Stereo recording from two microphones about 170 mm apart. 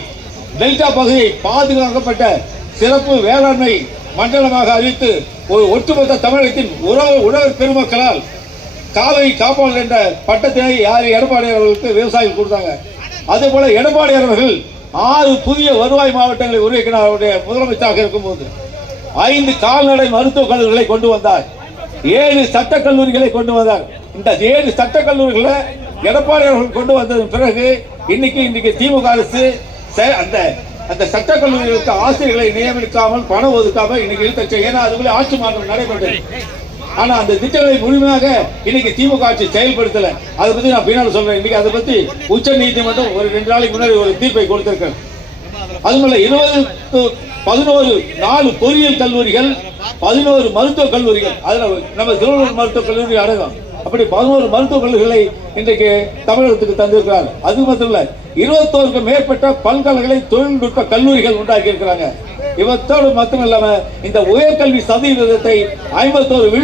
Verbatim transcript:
Delta பகுதியை பாதுகாக்கப்பட்ட சிறப்பு வேளாண்மை மண்டலமாக அறிவித்து ஒரு ஒட்டுமொத்த தமிழகத்தின் உறவு உணவு பெருமக்களால் காவிரி காப்பாளர் என்ற பட்டத்தினை யார் எடப்பாடியார் அவர்களுக்கு விவசாயிகள் கொடுத்தாங்க. அதே போல எடப்பாடியார் அவர்கள் ஆறு புதிய வருவாய் மாவட்டங்களை உருவாக்கினார். அவருடைய முதலமைச்சராக இருக்கும்போது ஐந்து கால்நடை மருத்துவக் கல்லூரிகளை கொண்டு வந்தார். ஏழு சட்டக் கல்லூரிகளை கொண்டு வந்தார். இந்த ஏழு சட்டக் கல்லூரிகளை எடப்பாடியார் அவர்கள் கொண்டு வந்ததன் பிறகு இன்னைக்கு இன்னைக்கு திமுக அரசு அந்த அந்த சட்டக் கல்லூரிகளுக்கு ஆசிரியர்களை நியமிக்காமல் பணம் ஒதுக்காமல் இன்னைக்கு இழுத்தச்சு. ஏன்னா அதுக்குள்ளே ஆட்சி மாற்றம் நடைபெற்றது. ஆனா அந்த திட்டங்களை முழுமையாக இன்னைக்கு திமுக ஆட்சி செயல்படுத்தல. அதை பத்தி நான் பின்னால் சொல்றேன். இன்னைக்கு அதை பத்தி உச்ச நீதிமன்றம் ஒரு ரெண்டு நாளைக்கு முன்னாடி ஒரு தீர்ப்பை கொடுத்திருக்கேன். அதுபோல இருபது பதினோரு நாலு பொறியியல் கல்லூரிகள், பதினோரு மருத்துவக் கல்லூரிகள், அதுல நம்ம திருவள்ளூர் மருத்துவக் கல்லூரி அடங்கும். அப்படி பதினோரு மருத்துவக் கல்லூரிகளை இன்றைக்கு தமிழகத்துக்கு தந்திருக்கிறார். அது மட்டும் இல்ல, இருபத்தோருக்கு மேற்பட்ட பல்கலைக்கழக தொழில்நுட்ப கல்லூரிகள் உண்டாக்கி இருக்கிறாங்க. இவற்றோடு மட்டும் இல்லாம இந்த உயர்கல்வி சதவீதத்தை ஐம்பத்தோரு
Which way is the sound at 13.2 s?
15° right (ahead or behind).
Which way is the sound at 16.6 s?
15° right (ahead or behind).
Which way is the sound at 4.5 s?
15° right (ahead or behind).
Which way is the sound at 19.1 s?
15° right (ahead or behind).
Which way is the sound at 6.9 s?
5° right (ahead or behind).